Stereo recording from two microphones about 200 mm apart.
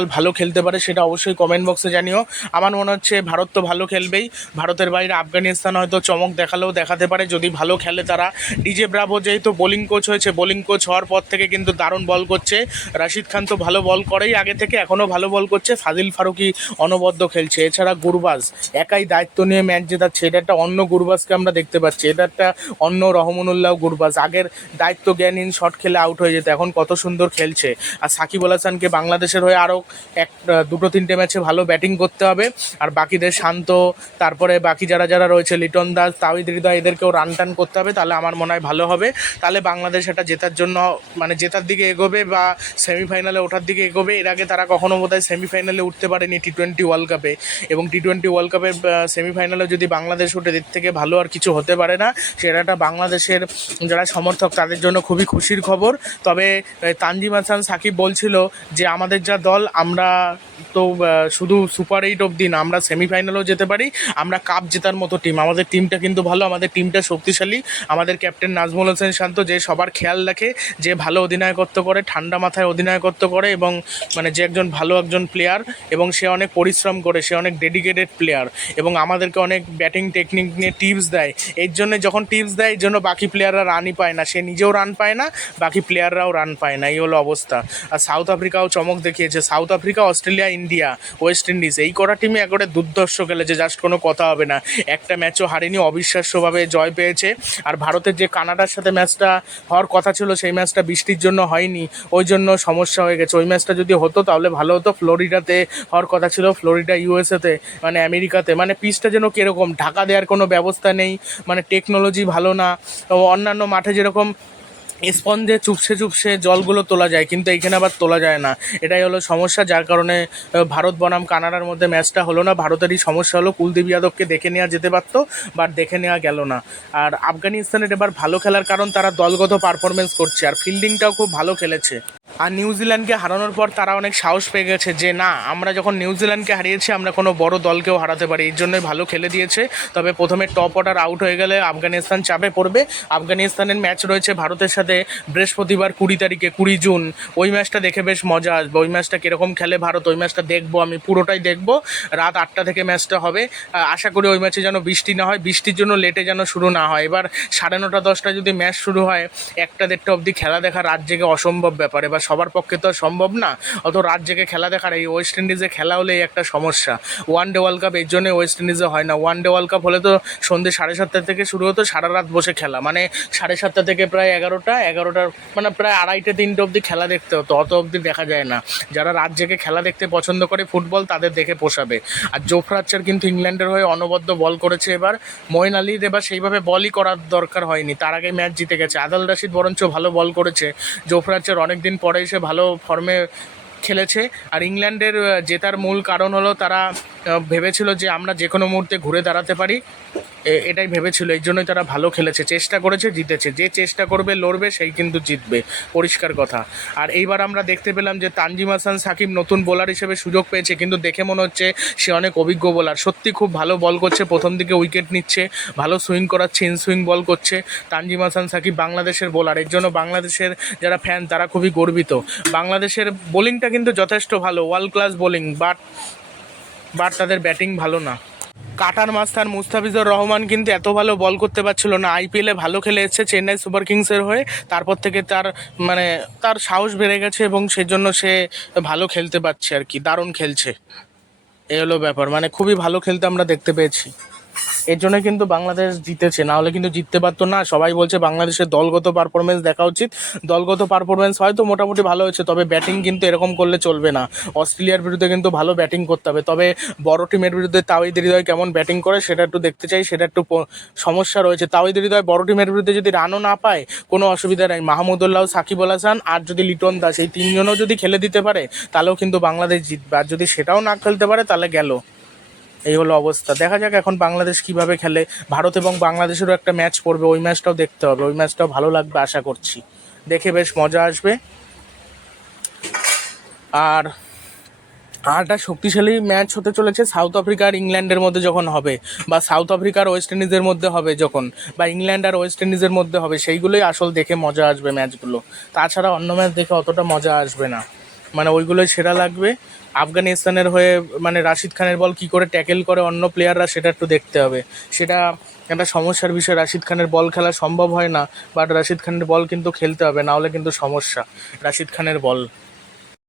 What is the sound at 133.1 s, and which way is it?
Speech, 5° left (ahead or behind).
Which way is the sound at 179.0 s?
15° right (ahead or behind).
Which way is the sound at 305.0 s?
15° left (ahead or behind).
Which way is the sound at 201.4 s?
5° right (ahead or behind).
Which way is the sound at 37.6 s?
20° right (ahead or behind).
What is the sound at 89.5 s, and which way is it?
Speech, 5° right (ahead or behind).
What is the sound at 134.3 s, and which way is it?
Speech, centre (ahead or behind).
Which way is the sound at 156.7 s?
5° right (ahead or behind).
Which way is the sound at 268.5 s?
5° right (ahead or behind).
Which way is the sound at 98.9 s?
5° right (ahead or behind).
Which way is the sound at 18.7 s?
10° right (ahead or behind).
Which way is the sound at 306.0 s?
15° left (ahead or behind).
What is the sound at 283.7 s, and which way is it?
Speech, 5° right (ahead or behind).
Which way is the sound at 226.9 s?
5° right (ahead or behind).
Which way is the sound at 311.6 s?
10° right (ahead or behind).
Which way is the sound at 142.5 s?
20° left (ahead or behind).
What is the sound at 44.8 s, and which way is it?
Speech, 5° right (ahead or behind).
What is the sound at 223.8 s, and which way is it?
Speech, centre (ahead or behind).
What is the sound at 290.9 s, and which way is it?
Speech, centre (ahead or behind).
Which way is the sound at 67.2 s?
Centre (ahead or behind).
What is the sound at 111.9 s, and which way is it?
Speech, 5° left (ahead or behind).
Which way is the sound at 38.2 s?
Centre (ahead or behind).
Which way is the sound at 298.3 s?
5° right (ahead or behind).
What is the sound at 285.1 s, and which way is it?
Speech, 10° right (ahead or behind).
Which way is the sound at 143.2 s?
5° left (ahead or behind).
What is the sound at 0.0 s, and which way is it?
Speech, 5° left (ahead or behind).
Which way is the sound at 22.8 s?
Centre (ahead or behind).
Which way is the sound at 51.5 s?
10° left (ahead or behind).